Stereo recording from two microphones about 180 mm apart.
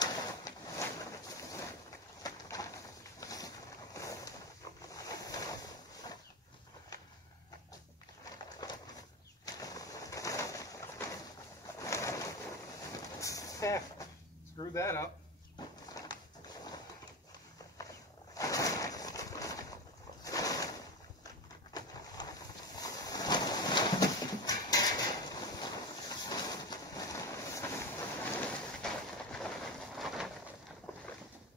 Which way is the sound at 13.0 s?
20° left (ahead or behind).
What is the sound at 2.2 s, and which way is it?
Boat, 20° left (ahead or behind).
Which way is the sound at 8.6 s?
20° left (ahead or behind).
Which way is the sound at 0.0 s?
20° left (ahead or behind).